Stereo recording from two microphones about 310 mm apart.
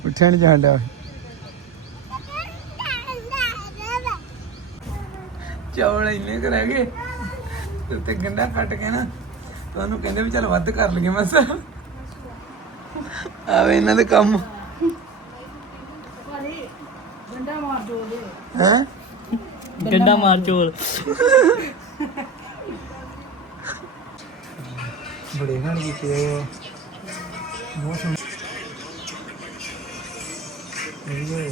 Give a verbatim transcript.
ਉੱਠਿਆ ਨਹੀਂ ਜਾਣ ਡਿਆ ਚੌਲ ਇੰਨੇ ਕੁ ਰਹਿ ਗਏ ਤੇ ਗੰਢਾ ਕੱਟ ਕੇ ਨਾ ਤੁਹਾਨੂੰ ਕਹਿੰਦੇ ਵੀ ਚੱਲ ਵੱਧ ਕਰ ਲਈਏ ਬਸ ਆਵੇ ਇਹਨਾਂ ਦੇ ਕੰਮ ਗੰਢਾ ਮਾਰ ਚੋਲ ਹੈਂ ਗੰਢਾ ਮਾਰ ਚੋਲ ਬੜੇ ਘਣ ਕੀਤੇ ਬਹੁਤ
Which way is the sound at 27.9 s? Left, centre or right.
Centre.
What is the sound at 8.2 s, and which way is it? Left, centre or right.
Speech, centre.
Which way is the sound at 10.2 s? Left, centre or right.
Centre.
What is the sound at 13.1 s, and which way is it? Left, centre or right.
A man's voice, centre.